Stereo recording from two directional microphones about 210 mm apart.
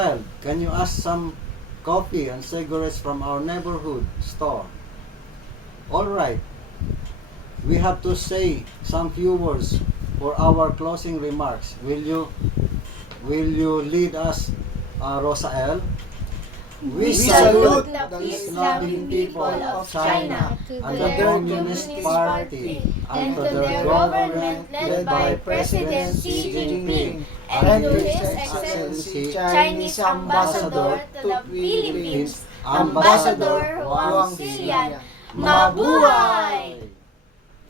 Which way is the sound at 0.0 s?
25° right (ahead or behind).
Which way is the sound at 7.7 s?
25° right (ahead or behind).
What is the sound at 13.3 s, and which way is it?
Speech, 25° right (ahead or behind).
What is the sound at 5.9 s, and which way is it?
Speech, 25° right (ahead or behind).